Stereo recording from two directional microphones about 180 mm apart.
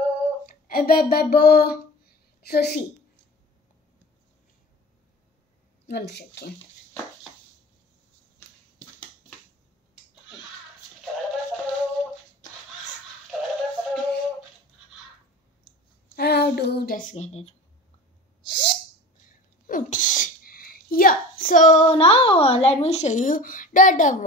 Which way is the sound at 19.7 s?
45° left (ahead or behind).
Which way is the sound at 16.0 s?
60° left (ahead or behind).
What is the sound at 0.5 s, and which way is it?
Speech, 55° left (ahead or behind).